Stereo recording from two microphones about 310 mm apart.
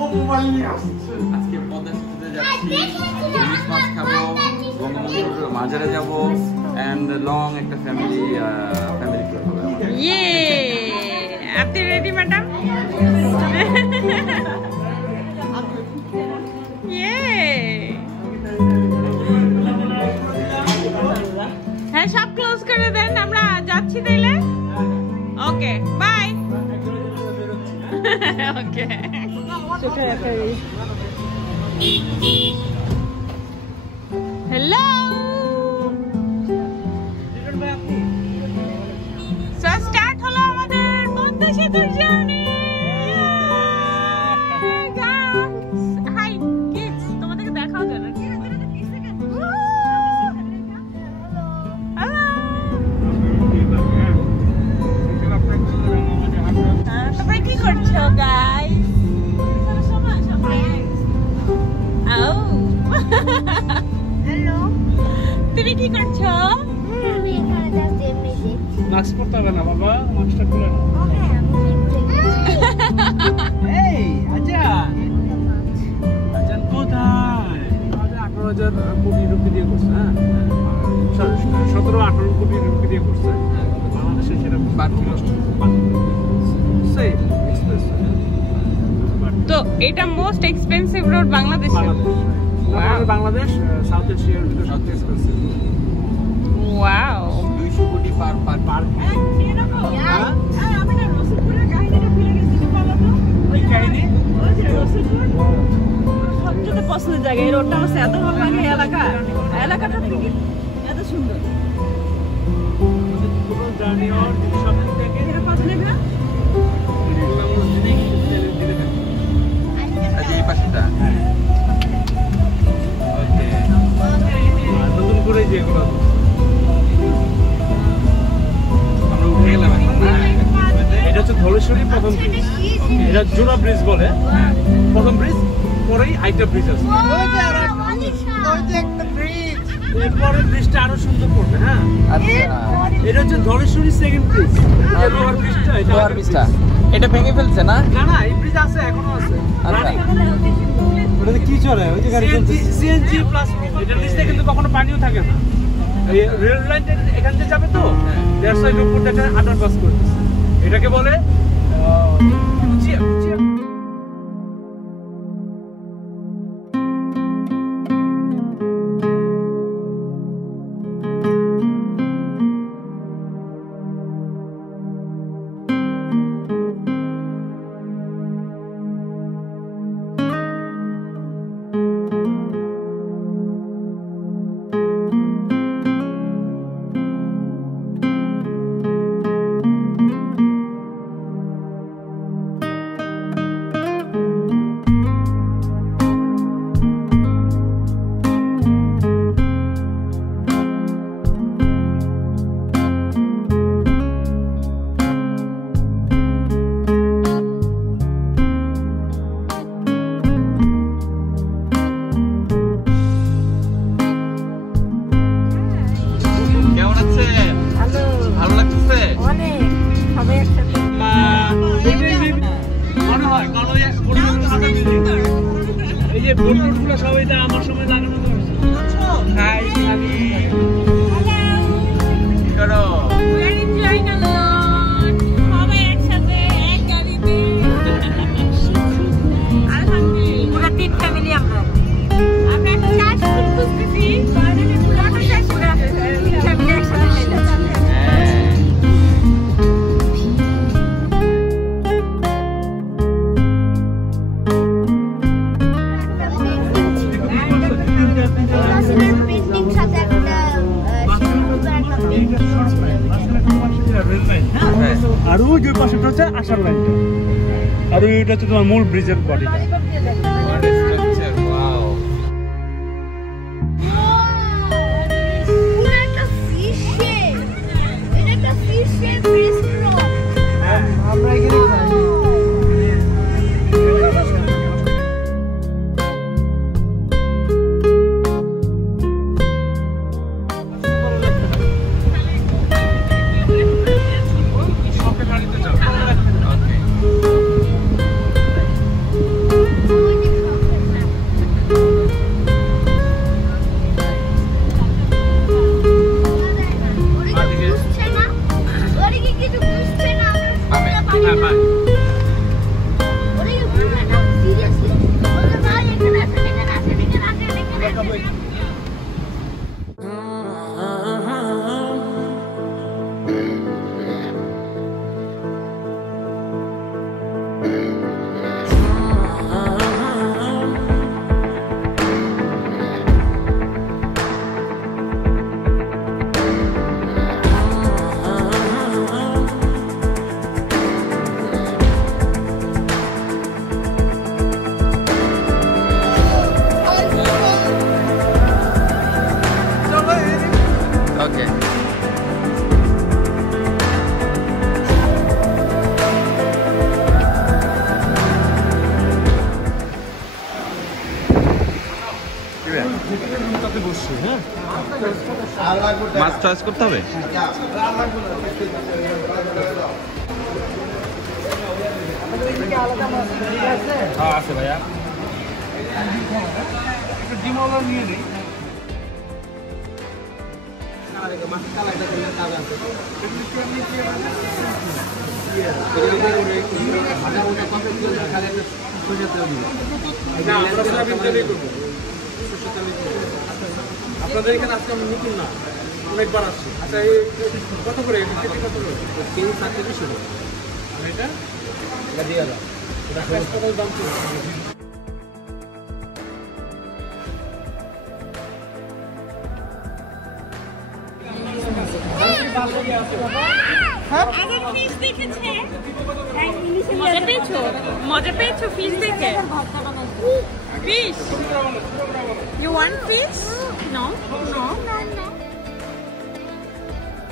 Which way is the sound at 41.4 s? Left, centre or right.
Right.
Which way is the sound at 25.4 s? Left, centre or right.
Centre.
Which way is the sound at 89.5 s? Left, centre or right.
Centre.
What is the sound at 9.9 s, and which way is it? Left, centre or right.
Speech, centre.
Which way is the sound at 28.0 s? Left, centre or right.
Centre.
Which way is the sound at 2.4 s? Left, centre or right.
Centre.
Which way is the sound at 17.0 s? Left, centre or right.
Centre.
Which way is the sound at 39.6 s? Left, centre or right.
Centre.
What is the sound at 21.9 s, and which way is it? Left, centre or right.
Music, centre.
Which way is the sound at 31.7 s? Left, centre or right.
Right.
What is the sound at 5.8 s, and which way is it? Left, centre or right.
Music, centre.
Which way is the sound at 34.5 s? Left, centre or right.
Centre.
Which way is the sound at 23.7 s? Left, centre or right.
Centre.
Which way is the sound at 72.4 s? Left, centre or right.
Centre.